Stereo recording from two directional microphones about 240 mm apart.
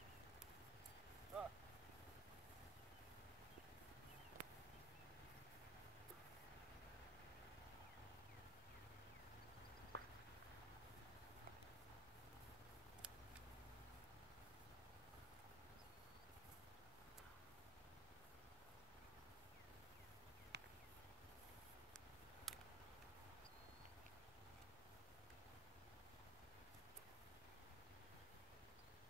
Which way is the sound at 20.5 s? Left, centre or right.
Right.